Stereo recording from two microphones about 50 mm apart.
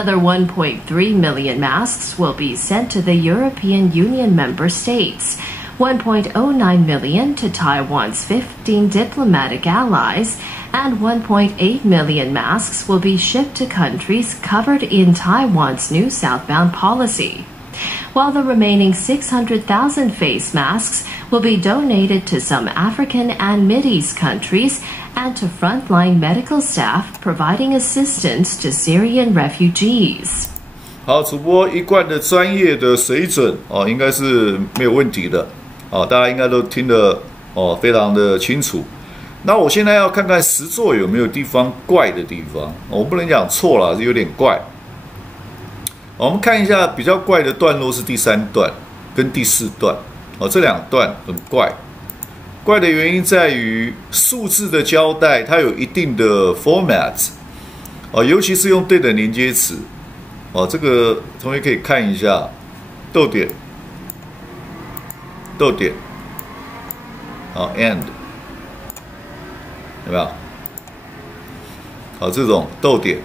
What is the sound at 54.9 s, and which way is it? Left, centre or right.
Speech, centre.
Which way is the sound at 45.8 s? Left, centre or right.
Centre.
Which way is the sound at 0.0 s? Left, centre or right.
Right.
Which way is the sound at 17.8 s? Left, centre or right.
Right.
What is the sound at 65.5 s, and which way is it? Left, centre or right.
Speech, centre.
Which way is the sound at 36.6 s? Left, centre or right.
Centre.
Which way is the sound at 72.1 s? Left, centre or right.
Centre.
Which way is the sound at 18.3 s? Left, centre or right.
Right.